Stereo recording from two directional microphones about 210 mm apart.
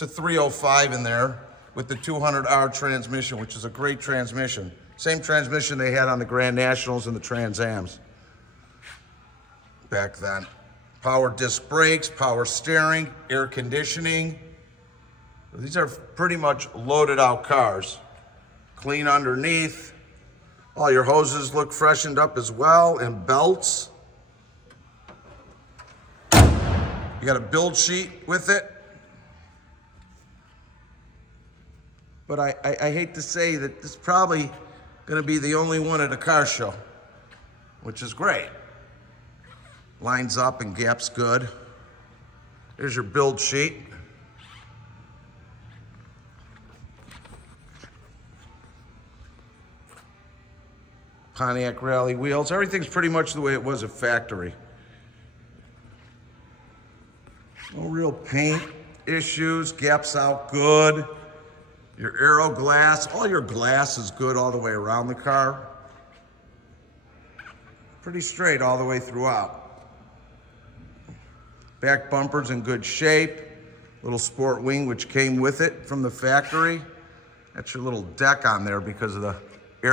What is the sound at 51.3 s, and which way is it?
Speech, 5° right (ahead or behind).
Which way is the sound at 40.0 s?
20° right (ahead or behind).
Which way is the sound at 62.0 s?
10° right (ahead or behind).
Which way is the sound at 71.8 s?
10° right (ahead or behind).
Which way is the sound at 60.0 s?
15° right (ahead or behind).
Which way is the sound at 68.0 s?
15° right (ahead or behind).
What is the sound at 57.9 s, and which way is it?
A man's voice, 15° right (ahead or behind).